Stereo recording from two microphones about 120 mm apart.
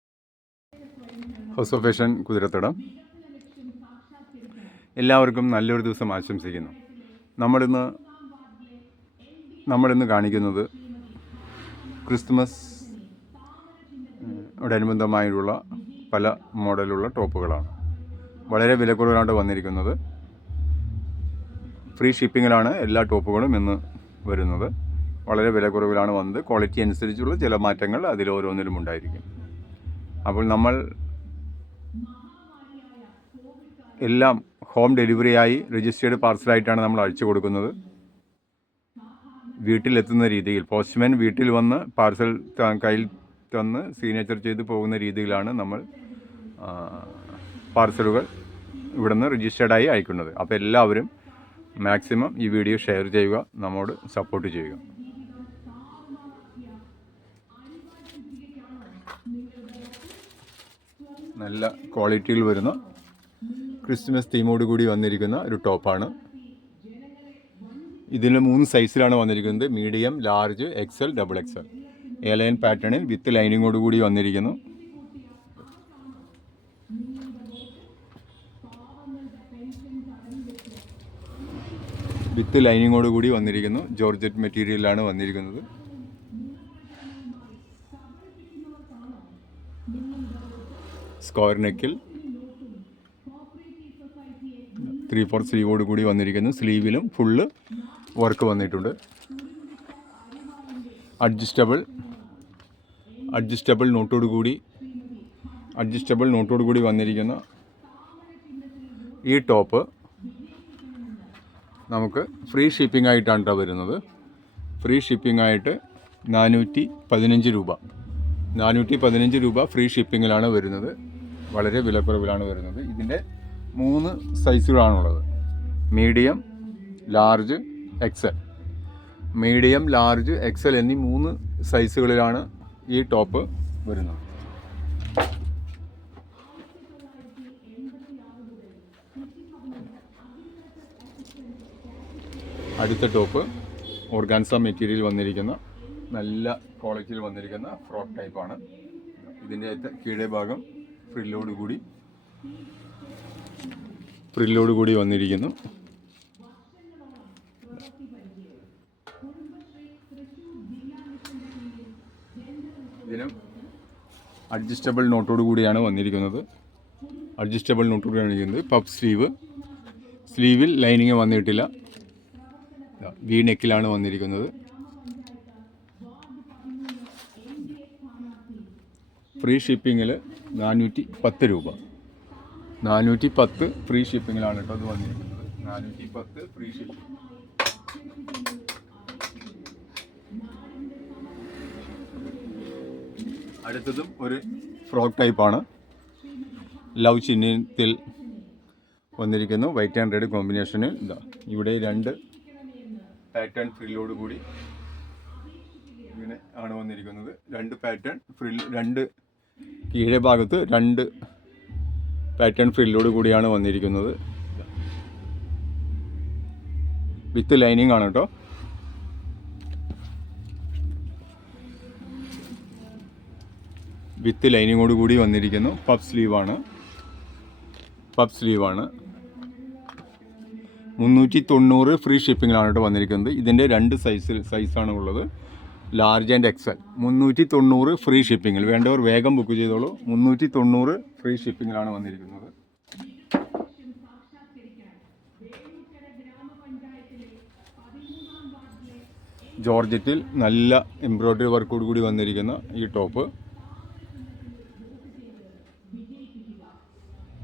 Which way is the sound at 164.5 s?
30° left (ahead or behind).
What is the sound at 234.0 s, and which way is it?
Speech, 90° left.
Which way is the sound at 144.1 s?
90° left.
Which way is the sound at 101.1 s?
55° left (ahead or behind).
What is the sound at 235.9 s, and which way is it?
Speech, 50° left (ahead or behind).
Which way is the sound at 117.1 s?
60° left (ahead or behind).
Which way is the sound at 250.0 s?
40° left (ahead or behind).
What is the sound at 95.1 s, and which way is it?
Speech, 90° left.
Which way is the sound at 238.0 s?
75° left (ahead or behind).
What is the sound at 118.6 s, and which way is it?
Speech, 60° left (ahead or behind).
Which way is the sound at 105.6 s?
85° left.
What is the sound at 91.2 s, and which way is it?
Speech, 90° left.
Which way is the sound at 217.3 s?
45° left (ahead or behind).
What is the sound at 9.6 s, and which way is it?
Speech, 25° left (ahead or behind).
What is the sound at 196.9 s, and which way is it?
A man's voice, 55° left (ahead or behind).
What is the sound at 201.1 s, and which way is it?
Speech, 55° left (ahead or behind).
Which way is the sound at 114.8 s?
65° left (ahead or behind).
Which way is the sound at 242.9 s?
30° left (ahead or behind).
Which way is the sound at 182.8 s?
35° left (ahead or behind).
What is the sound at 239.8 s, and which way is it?
Speech, 35° left (ahead or behind).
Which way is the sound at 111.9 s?
30° left (ahead or behind).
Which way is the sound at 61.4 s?
30° left (ahead or behind).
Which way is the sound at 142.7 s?
55° left (ahead or behind).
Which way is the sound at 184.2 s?
30° left (ahead or behind).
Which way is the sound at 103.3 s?
60° left (ahead or behind).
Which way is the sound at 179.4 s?
90° left.